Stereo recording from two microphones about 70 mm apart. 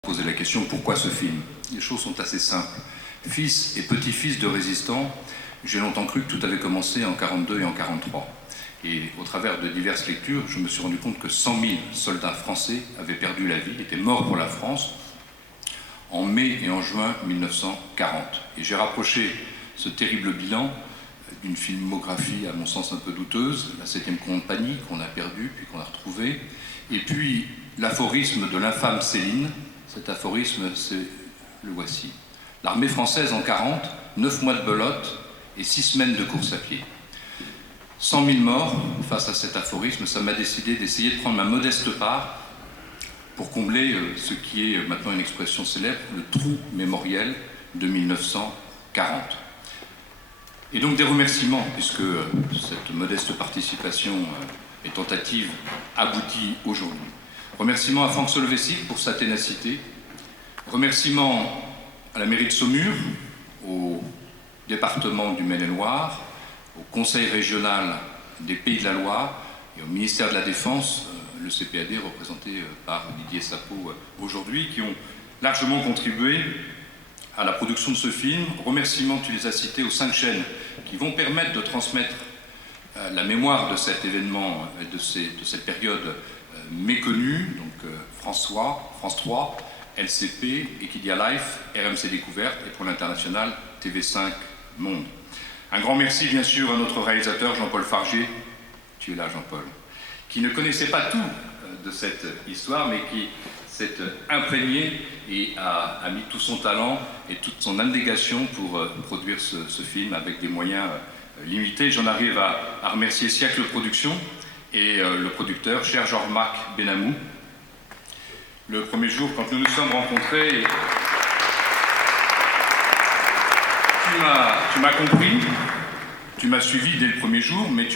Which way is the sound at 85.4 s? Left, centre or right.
Left.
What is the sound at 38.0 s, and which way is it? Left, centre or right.
Speech, left.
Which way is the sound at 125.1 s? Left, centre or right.
Centre.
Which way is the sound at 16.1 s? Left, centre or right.
Left.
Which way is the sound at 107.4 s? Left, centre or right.
Left.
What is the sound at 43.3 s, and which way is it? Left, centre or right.
A man's voice, left.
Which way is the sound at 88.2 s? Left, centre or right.
Left.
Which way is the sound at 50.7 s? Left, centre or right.
Left.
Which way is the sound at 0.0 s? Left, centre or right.
Left.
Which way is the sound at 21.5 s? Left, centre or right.
Left.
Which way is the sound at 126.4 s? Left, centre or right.
Left.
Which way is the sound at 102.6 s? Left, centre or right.
Centre.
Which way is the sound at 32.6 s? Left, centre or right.
Left.